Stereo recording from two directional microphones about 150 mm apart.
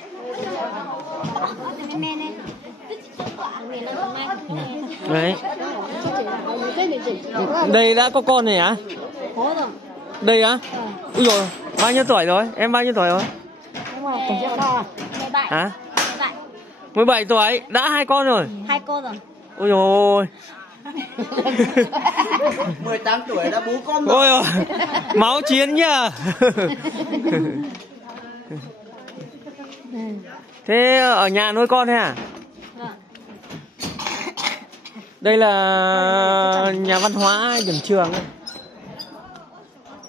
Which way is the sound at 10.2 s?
30° right (ahead or behind).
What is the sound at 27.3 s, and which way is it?
Speech, 15° right (ahead or behind).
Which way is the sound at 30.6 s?
15° right (ahead or behind).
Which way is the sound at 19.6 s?
15° right (ahead or behind).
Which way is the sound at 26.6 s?
25° right (ahead or behind).